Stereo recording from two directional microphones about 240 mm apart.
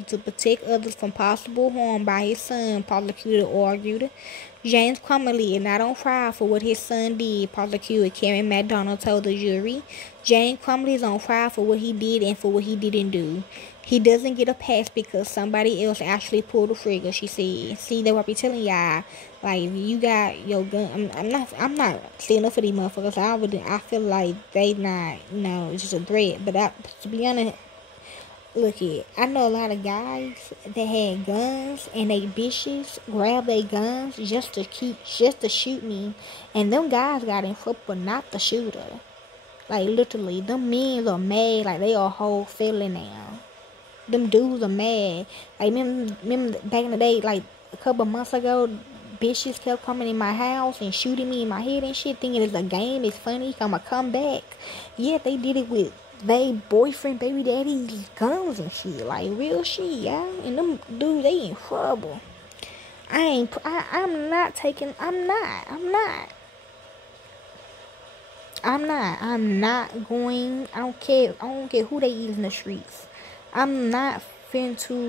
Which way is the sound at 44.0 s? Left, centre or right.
Left.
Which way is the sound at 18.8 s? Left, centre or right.
Left.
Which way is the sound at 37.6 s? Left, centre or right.
Centre.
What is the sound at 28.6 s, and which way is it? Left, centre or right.
A woman's voice, left.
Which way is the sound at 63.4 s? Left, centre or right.
Centre.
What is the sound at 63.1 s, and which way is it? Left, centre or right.
Speech, left.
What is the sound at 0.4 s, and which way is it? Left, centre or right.
A woman's voice, left.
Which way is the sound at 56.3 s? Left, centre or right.
Centre.